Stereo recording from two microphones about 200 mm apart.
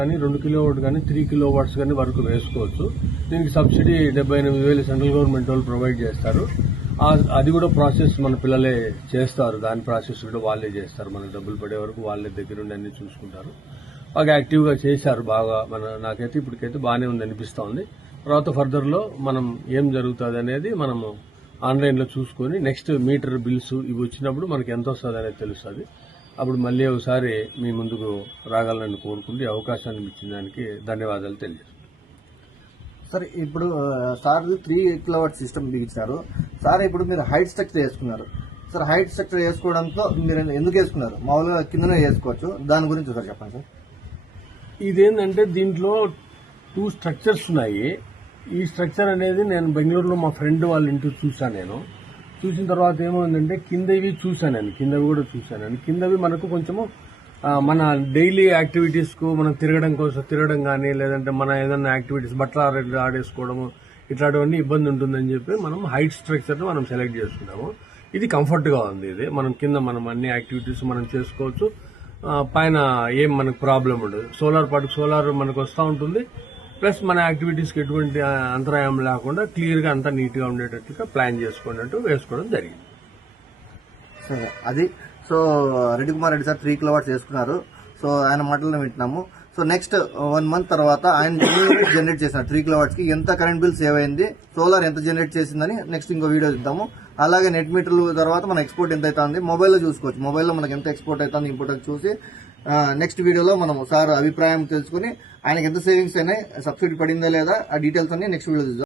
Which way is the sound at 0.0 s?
5° left (ahead or behind).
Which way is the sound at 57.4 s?
10° left (ahead or behind).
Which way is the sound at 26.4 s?
Centre (ahead or behind).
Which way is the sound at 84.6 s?
20° left (ahead or behind).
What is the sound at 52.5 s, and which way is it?
A man's voice, 10° left (ahead or behind).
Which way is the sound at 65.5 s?
10° right (ahead or behind).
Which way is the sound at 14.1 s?
Centre (ahead or behind).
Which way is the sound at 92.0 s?
15° left (ahead or behind).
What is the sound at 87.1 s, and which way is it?
A man's voice, 10° left (ahead or behind).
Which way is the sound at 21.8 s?
Centre (ahead or behind).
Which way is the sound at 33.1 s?
15° left (ahead or behind).